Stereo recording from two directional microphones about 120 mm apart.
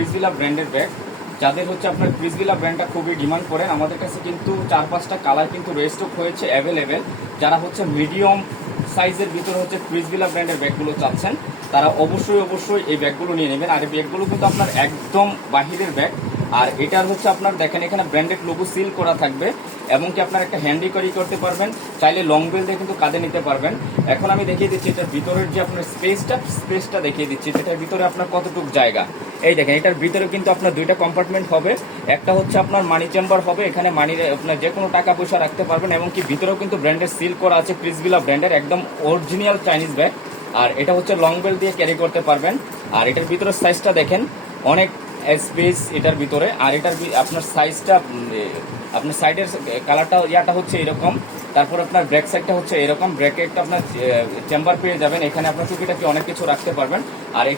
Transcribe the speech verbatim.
ক্রিসভিলা ব্র্যান্ডের ব্যাগ, যাদের হচ্ছে আপনার ক্রিসভিলা ব্র্যান্ডটা খুবই ডিমান্ড করেন। আমাদের কাছে কিন্তু চার পাঁচটা কালার কিন্তু রেস্টক হয়েছে অ্যাভেলেবেল। যারা হচ্ছে মিডিয়াম সাইজের ভিতরে হচ্ছে ক্রিসভিলা ব্র্যান্ডের ব্যাগগুলো চাচ্ছেন, তারা অবশ্যই অবশ্যই এই ব্যাগগুলো নিয়ে নেবেন। আর এই ব্যাগগুলো কিন্তু আপনার একদম বাহিরের ব্যাগ। আর এটার হচ্ছে আপনার দেখেন এখানে ব্র্যান্ডেড লোগো সিল করা থাকবে, এবং কি আপনার একটা হ্যান্ডি ক্যারি করতে পারবেন, চাইলে লং বেল দিয়ে কিন্তু কাঁধে নিতে পারবেন। এখন আমি দেখিয়ে দিচ্ছি এটার ভিতরের যে আপনার স্পেসটা স্পেসটা দেখিয়ে দিচ্ছি, যেটার ভিতরে আপনার কতটুকু জায়গা। এই দেখেন এটার ভিতরে কিন্তু আপনার দুইটা কম্পার্টমেন্ট হবে, একটা হচ্ছে আপনার মানি চেম্বার হবে, এখানে মানি আপনার যে কোনো টাকা পয়সা রাখতে পারবেন, এবং কি ভিতরেও কিন্তু ব্র্যান্ডের সিল করা আছে ক্রিসভিলা ব্র্যান্ডের, একদম অরিজিনাল চাইনিজ ব্যাগ। আর এটা হচ্ছে লং বেল দিয়ে ক্যারি করতে পারবেন। আর এটার ভিতরে সাইজটা দেখেন অনেক স্পেস এটার ভিতরে। আর এটার আপনার সাইজটা আপনার সাইডের কালারটা ইয়াটা হচ্ছে এরকম, তারপর আপনার ব্রেক সাইডটা হচ্ছে এরকম, ব্রেকে একটা আপনার চেম্বার পেয়ে যাবেন, এখানে আপনার টুকিটাকি অনেক কিছু রাখতে পারবেন। আর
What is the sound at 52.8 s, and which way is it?
Speech, 65° left (ahead or behind).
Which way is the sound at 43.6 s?
70° left (ahead or behind).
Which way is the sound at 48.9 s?
65° left (ahead or behind).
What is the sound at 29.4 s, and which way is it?
Speech, 90° left.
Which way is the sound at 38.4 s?
60° left (ahead or behind).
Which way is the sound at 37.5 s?
65° left (ahead or behind).